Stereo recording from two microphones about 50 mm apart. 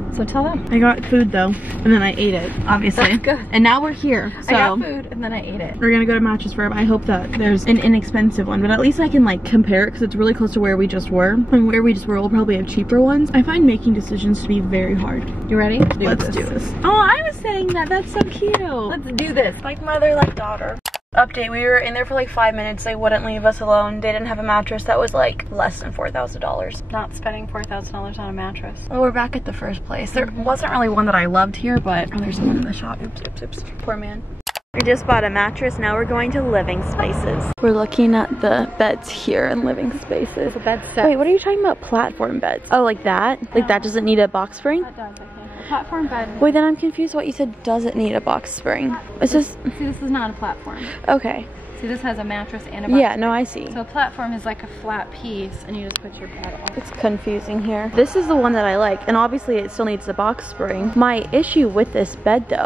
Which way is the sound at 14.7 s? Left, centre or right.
Left.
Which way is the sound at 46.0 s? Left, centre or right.
Right.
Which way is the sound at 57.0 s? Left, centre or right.
Centre.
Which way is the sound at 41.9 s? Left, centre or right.
Right.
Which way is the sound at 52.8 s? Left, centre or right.
Right.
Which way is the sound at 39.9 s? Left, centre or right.
Right.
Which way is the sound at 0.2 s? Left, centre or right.
Left.